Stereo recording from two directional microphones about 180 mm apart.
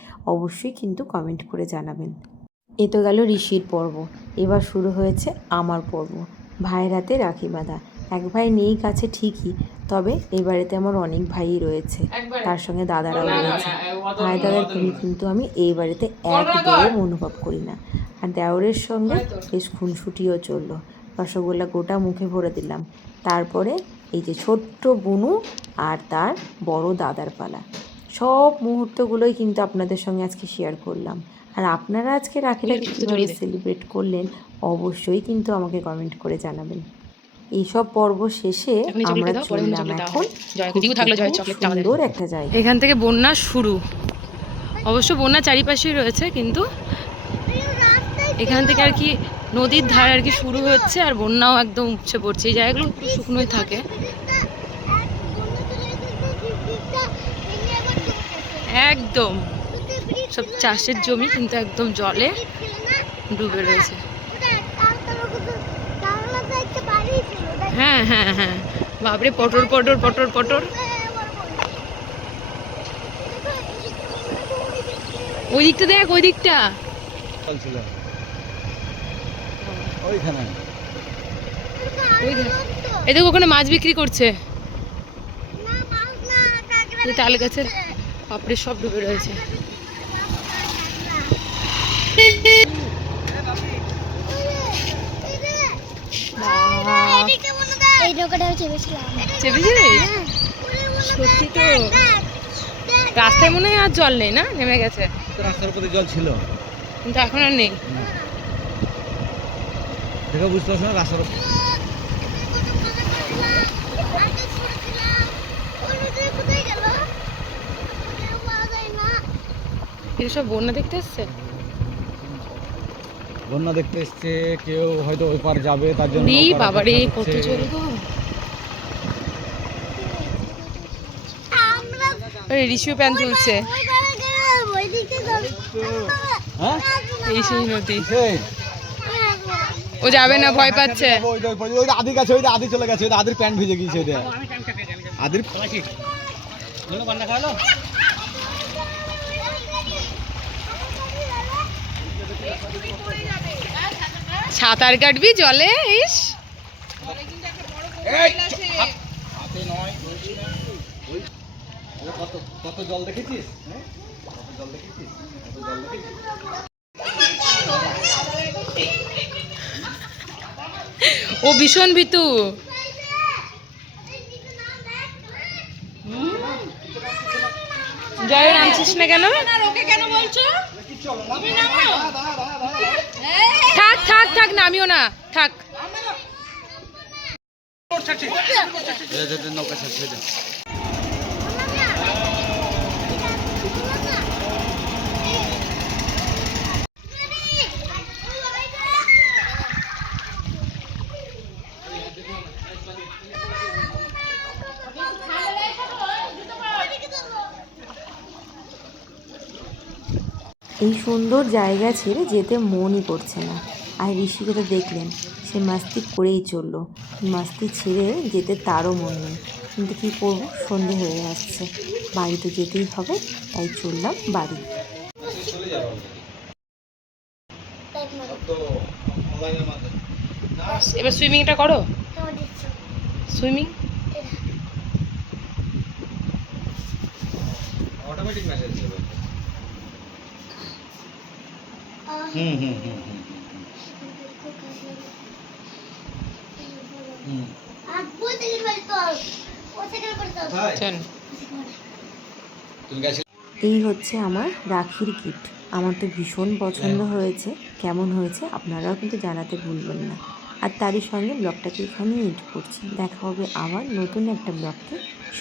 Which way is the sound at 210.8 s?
15° left (ahead or behind).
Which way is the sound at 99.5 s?
5° left (ahead or behind).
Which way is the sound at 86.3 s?
45° right (ahead or behind).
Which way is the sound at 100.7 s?
75° right (ahead or behind).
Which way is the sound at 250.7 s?
5° right (ahead or behind).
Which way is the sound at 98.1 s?
25° right (ahead or behind).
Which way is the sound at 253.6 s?
15° left (ahead or behind).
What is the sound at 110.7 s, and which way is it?
Speech, 50° right (ahead or behind).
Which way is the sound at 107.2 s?
Centre (ahead or behind).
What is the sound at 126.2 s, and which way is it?
Speech, 10° right (ahead or behind).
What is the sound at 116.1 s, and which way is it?
Speech, 45° right (ahead or behind).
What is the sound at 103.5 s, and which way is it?
Speech, 10° right (ahead or behind).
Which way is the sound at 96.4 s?
20° left (ahead or behind).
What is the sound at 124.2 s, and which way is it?
Speech, 65° right (ahead or behind).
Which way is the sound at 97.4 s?
65° right (ahead or behind).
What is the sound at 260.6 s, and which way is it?
Speech, 10° left (ahead or behind).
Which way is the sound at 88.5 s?
Centre (ahead or behind).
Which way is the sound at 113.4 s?
60° right (ahead or behind).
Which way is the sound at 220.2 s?
20° left (ahead or behind).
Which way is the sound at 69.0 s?
10° left (ahead or behind).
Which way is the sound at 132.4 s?
Centre (ahead or behind).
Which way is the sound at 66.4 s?
10° left (ahead or behind).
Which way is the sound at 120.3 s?
15° right (ahead or behind).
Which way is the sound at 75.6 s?
15° left (ahead or behind).